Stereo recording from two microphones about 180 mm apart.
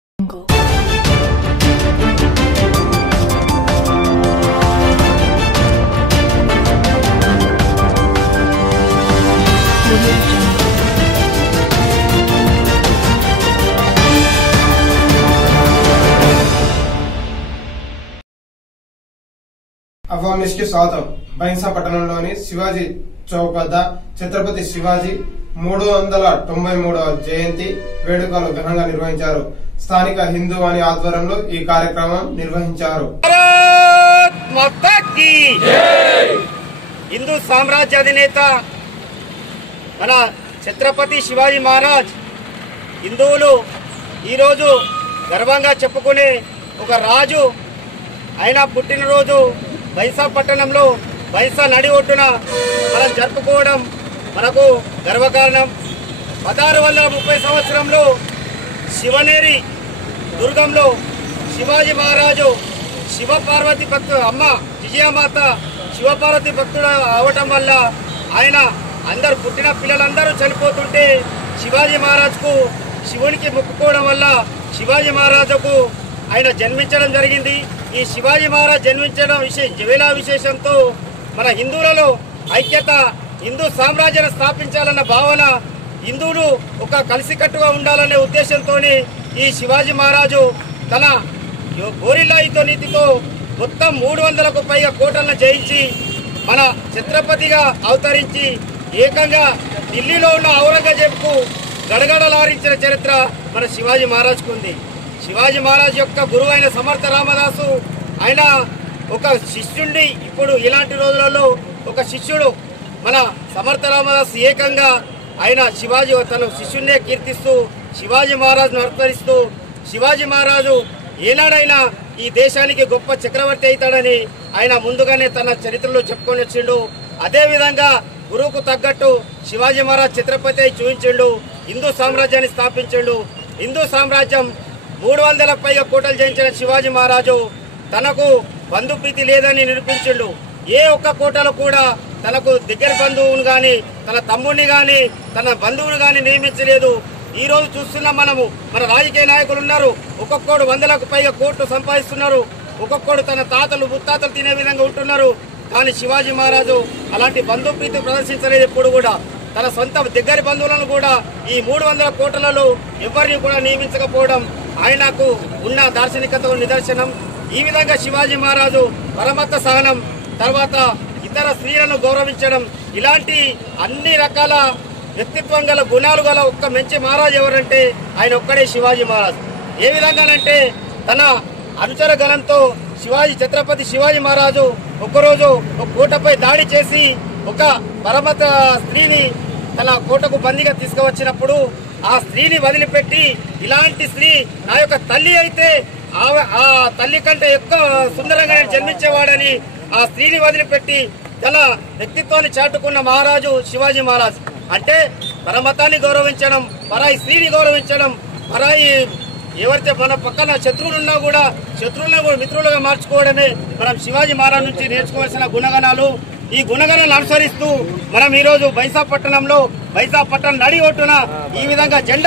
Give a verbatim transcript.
అవామిష్ కి స్వాగతం. బైన్సా పట్టణంలోని శివాజీ చౌక్ వద్ద ఛత్రపతి శివాజీ మూడు వందల తొంభై మూడవ జయంతి వేడుకలు ఘనంగా నిర్వహించారు. స్థానిక హిందూ వాణి ఆధ్వర్యంలో ఈ కార్యక్రమం నిర్వహించారు. హిందూ సామ్రాజ్య అధినేత మన ఛత్రపతి శివాజీ మహారాజ్ హిందువులు ఈరోజు గర్వంగా చెప్పుకునే ఒక రాజు ఆయన పుట్టినరోజు బైన్సా పట్టణంలో బైన్సా నడి ఒడ్డున మనం జరుపుకోవడం మనకు గర్వకారణం. పదహారు వందల ముప్పై సంవత్సరంలో శివనేరి దుర్గంలో శివాజీ మహారాజు శివపార్వతి భక్తుడు అమ్మ విజయమాత శివపార్వతి భక్తుడు అవటం వల్ల ఆయన అందరు పుట్టిన పిల్లలందరూ చనిపోతుంటే శివాజీ మహారాజుకు శివునికి మొక్కుకోవడం వల్ల శివాజీ మహారాజుకు ఆయన జన్మించడం జరిగింది. ఈ శివాజీ మహారాజ్ జన్మించడం విశేష వేళ విశేషంతో మన హిందువులలో ఐక్యత, హిందూ సామ్రాజ్యాన్ని స్థాపించాలన్న భావన, హిందువులు ఒక కలిసికట్టుగా ఉండాలనే ఉద్దేశంతో ఈ శివాజీ మహారాజు తన గోరిల్లా యుద్ధ నీతితో మొత్తం మూడు వందలకు పైగా కోటలను జయించి మన ఛత్రపతిగా అవతరించి ఏకంగా ఢిల్లీలో ఉన్న ఔరంగజేబుకు గడగడలారించిన చరిత్ర మన శివాజీ మహారాజుకు ఉంది. శివాజీ మహారాజ్ యొక్క గురువు అయిన సమర్థ రామదాసు ఆయన ఒక శిష్యుడిని ఇప్పుడు ఇలాంటి రోజులలో ఒక శిష్యుడు మన సమర్థ రామదాసు ఏకంగా ఆయన శివాజీ తన శిష్యుడినే కీర్తిస్తూ శివాజీ మహారాజును అనుసరిస్తూ శివాజీ మహారాజు ఏనాడైనా ఈ దేశానికి గొప్ప చక్రవర్తి అవుతాడని ఆయన ముందుగానే తన చరిత్రలో చెప్పుకొని వచ్చిండు. అదేవిధంగా గురువుకు తగ్గట్టు శివాజీ మహారాజ్ ఛత్రపతి అయి చూపించిండు, హిందూ సామ్రాజ్యాన్ని స్థాపించిండు. హిందూ సామ్రాజ్యం మూడు వందల పైగా కోటలు జయించిన శివాజీ మహారాజు తనకు బంధుప్రీతి లేదని నిరూపించిండు. ఏ ఒక్క కోటలో కూడా తనకు దగ్గర బంధువును గాని తన తమ్ముడిని గాని తన బంధువును గాని నియమించలేదు. ఈ రోజు చూస్తున్నాం మనము, మన రాజకీయ నాయకులు ఉన్నారు, ఒక్కొక్కడు వందలకు పైగా కోట్లు సంపాదిస్తున్నారు, ఒక్కొక్కడు తన తాతలు ముత్తాతలు తినే విధంగా ఉంటున్నారు. కానీ శివాజీ మహారాజు అలాంటి బంధుప్రీతి ప్రదర్శించలేదు. ఎప్పుడు కూడా తన సొంత దగ్గరి బంధువులను కూడా ఈ మూడు వందల కోట్లలో ఎవరిని కూడా నియమించకపోవడం ఆయనకు ఉన్న దార్శనికతకు నిదర్శనం. ఈ విధంగా శివాజీ మహారాజు పరమత్త సహనం, తర్వాత ఇతర స్త్రీలను గౌరవించడం, ఇలాంటి అన్ని రకాల వ్యక్తిత్వం గల గుణాలు గల ఒక్క మంచి మహారాజు ఎవరంటే ఆయన ఒక్కడే శివాజీ మహారాజు. ఏ విధంగానంటే తన అనుచర గణంతో శివాజీ ఛత్రపతి శివాజీ మహారాజు ఒక్కరోజు ఒక కోటపై దాడి చేసి ఒక పరమత స్త్రీని తన కోటకు బందీగా తీసుకువచ్చినప్పుడు ఆ స్త్రీని వదిలిపెట్టి ఇలాంటి స్త్రీ నా యొక్క తల్లి అయితే ఆ తల్లి కంటే ఎక్కువ సుందరంగా నేను జన్మించేవాడని ఆ స్త్రీని వదిలిపెట్టి తన వ్యక్తిత్వాన్ని చాటుకున్న మహారాజు శివాజీ మహారాజ్. అంటే పరమతాన్ని గౌరవించడం, పరాయి స్త్రీని గౌరవించడం, పరాయి ఎవరైతే మన పక్కన శత్రువులున్నా కూడా శత్రువులను కూడా మిత్రులుగా మార్చుకోవడమే మనం శివాజీ మహారాజ్ నుంచి నేర్చుకోవాల్సిన గుణగణాలు. ఈ గుణగణాలను అనుసరిస్తూ మనం ఈరోజు బైన్సా పట్టణంలో బైన్సా పట్టణం నడి ఒడ్డున ఈ విధంగా జెండా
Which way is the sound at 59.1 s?
35° right (ahead or behind).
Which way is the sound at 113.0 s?
35° right (ahead or behind).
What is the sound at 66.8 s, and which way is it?
Speech, 35° right (ahead or behind).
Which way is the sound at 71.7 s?
35° right (ahead or behind).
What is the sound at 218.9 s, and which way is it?
Speech, 15° right (ahead or behind).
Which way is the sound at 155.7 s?
40° right (ahead or behind).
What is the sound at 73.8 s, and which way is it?
Speech, 35° right (ahead or behind).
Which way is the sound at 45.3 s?
40° right (ahead or behind).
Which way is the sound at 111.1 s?
35° right (ahead or behind).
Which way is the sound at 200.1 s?
40° right (ahead or behind).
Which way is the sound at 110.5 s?
35° right (ahead or behind).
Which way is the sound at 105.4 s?
35° right (ahead or behind).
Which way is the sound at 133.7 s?
35° right (ahead or behind).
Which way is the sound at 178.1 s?
35° right (ahead or behind).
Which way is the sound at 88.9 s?
35° right (ahead or behind).